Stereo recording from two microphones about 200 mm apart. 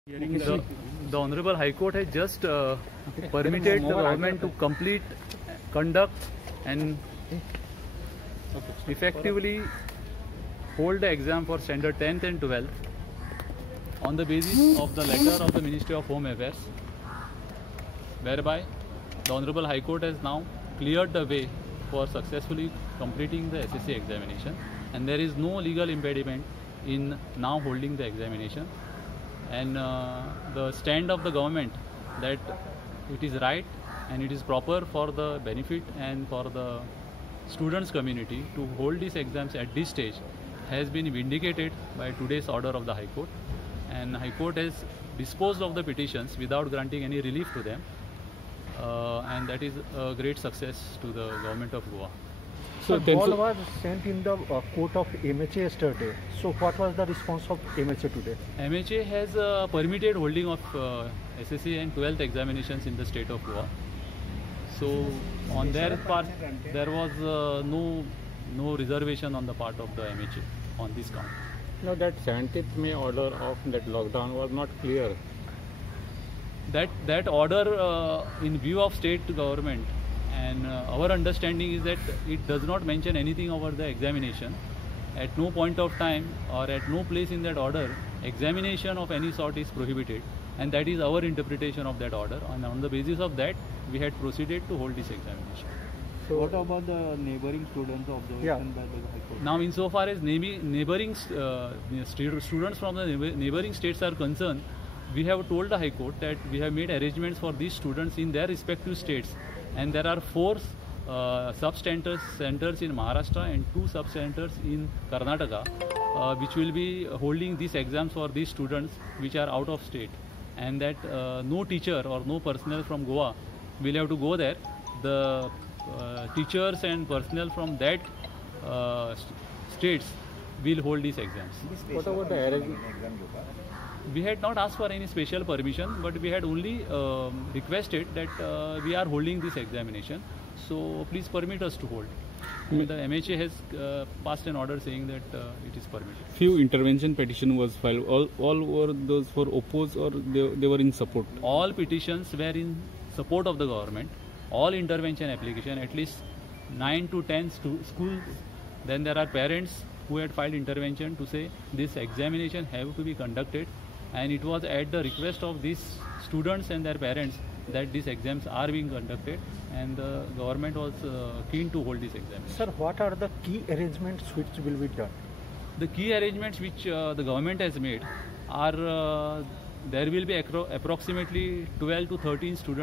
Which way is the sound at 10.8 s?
10° left (ahead or behind).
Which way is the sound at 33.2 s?
Centre (ahead or behind).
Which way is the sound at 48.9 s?
Centre (ahead or behind).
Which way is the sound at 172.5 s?
Centre (ahead or behind).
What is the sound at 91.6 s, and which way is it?
Speech, 5° left (ahead or behind).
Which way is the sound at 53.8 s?
Centre (ahead or behind).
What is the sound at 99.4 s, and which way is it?
Speech, 5° left (ahead or behind).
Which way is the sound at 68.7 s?
5° left (ahead or behind).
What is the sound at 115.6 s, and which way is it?
Speech, 40° left (ahead or behind).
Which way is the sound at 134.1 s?
5° left (ahead or behind).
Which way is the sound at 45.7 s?
Centre (ahead or behind).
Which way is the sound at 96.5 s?
40° left (ahead or behind).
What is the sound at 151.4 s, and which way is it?
Speech, centre (ahead or behind).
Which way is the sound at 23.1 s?
5° left (ahead or behind).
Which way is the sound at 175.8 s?
5° left (ahead or behind).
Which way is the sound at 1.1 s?
5° left (ahead or behind).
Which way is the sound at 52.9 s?
30° right (ahead or behind).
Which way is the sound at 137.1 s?
Centre (ahead or behind).